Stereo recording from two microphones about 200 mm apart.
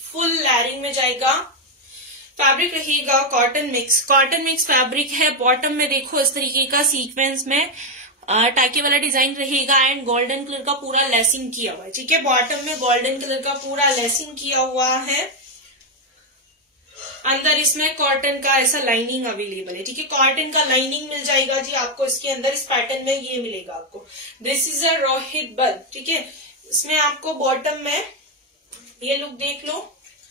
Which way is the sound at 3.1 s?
45° right (ahead or behind).